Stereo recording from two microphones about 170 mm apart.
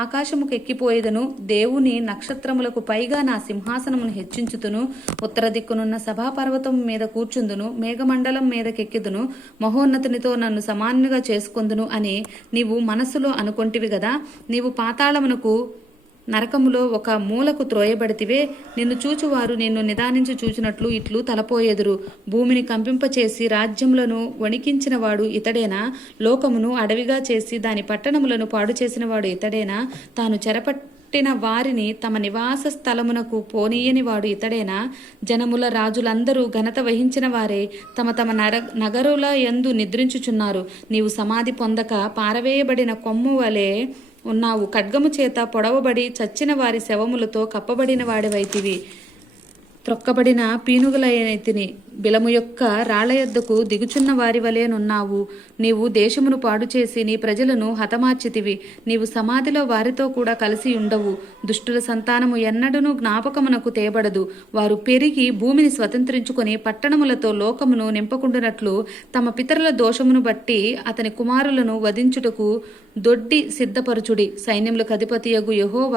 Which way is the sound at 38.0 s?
45° right (ahead or behind).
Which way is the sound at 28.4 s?
Centre (ahead or behind).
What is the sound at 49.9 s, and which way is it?
A woman's voice, 15° left (ahead or behind).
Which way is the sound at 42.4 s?
Centre (ahead or behind).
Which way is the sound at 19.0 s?
10° left (ahead or behind).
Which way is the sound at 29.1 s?
45° right (ahead or behind).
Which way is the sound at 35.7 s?
5° left (ahead or behind).